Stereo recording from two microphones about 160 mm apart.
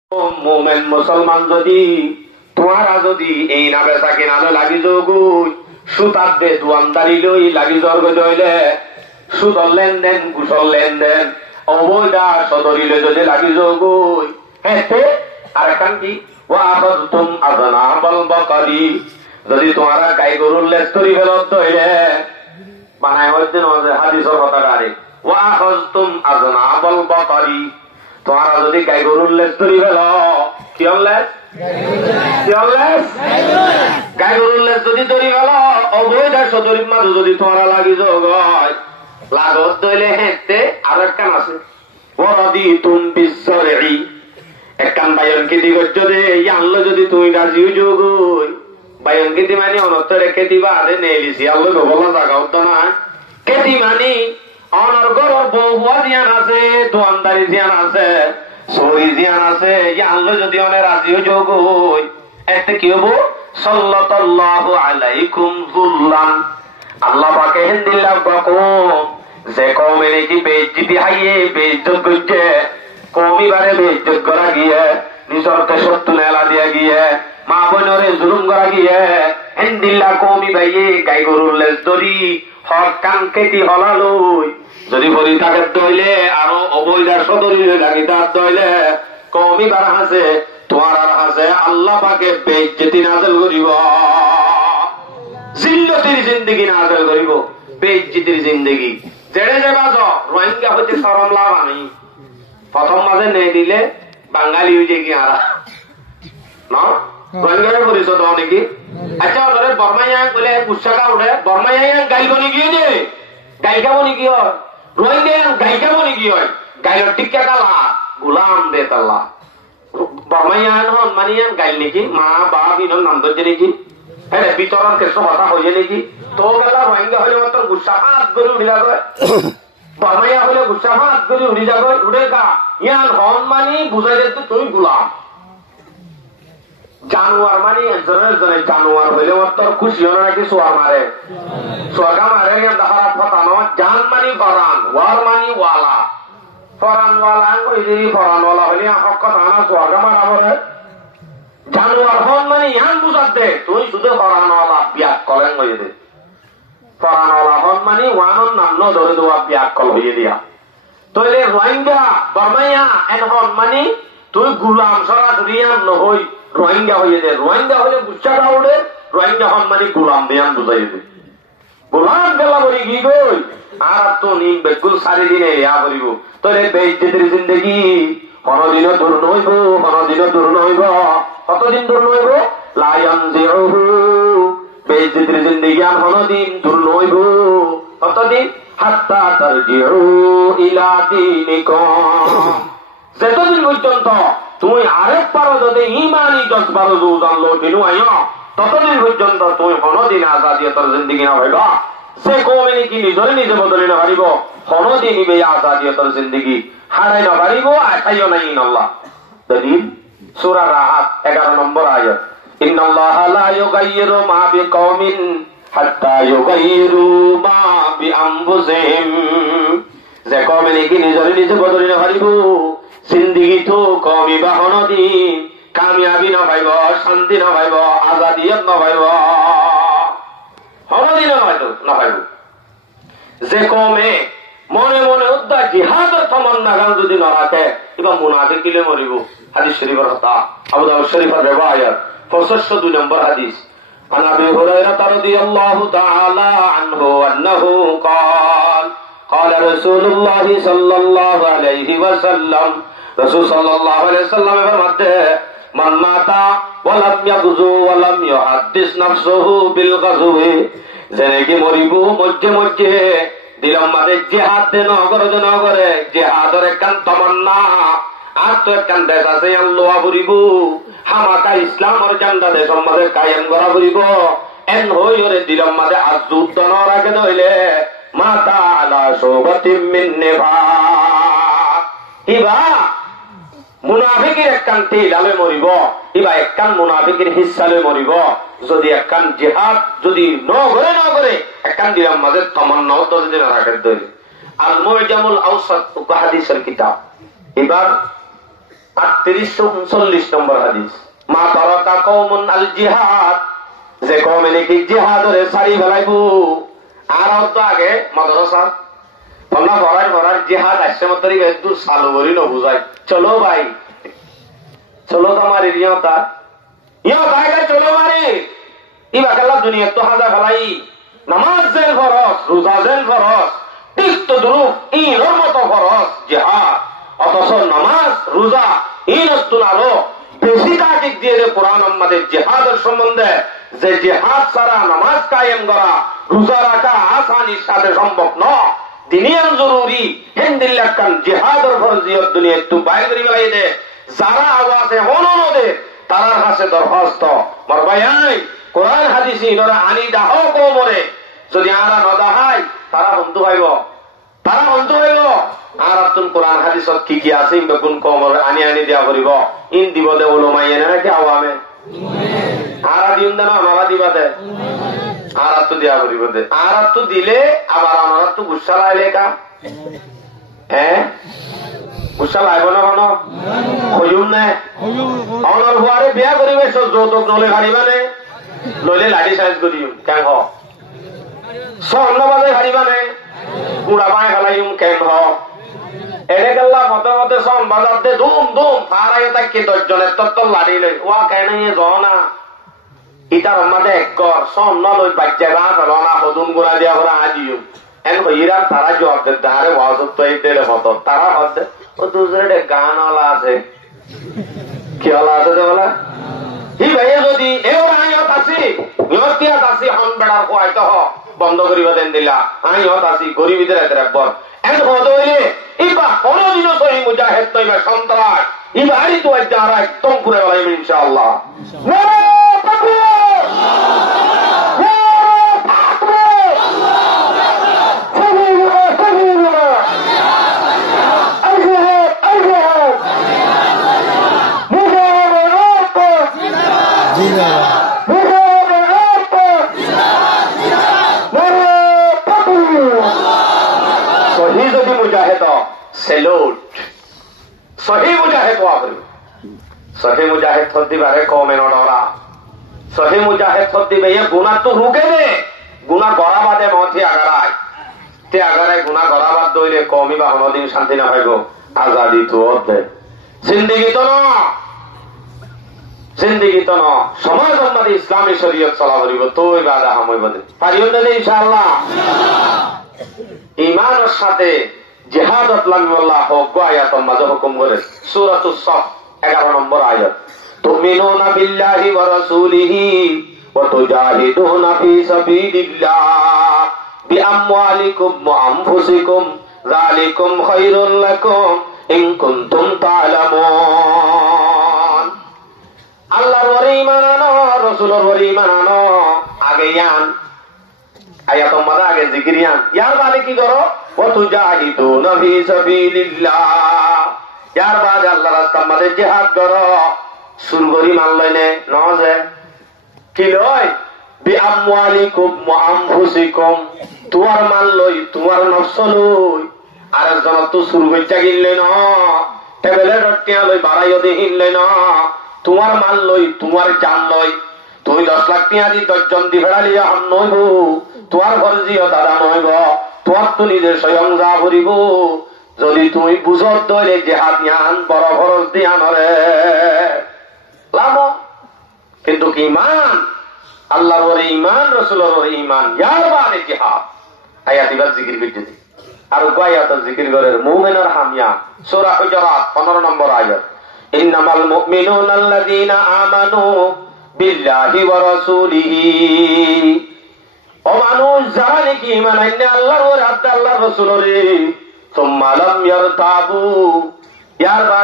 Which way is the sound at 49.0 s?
60° right (ahead or behind).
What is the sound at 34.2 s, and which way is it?
Speech, 60° right (ahead or behind).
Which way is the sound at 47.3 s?
55° right (ahead or behind).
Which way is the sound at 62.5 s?
45° right (ahead or behind).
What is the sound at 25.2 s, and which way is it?
A man's voice, 45° right (ahead or behind).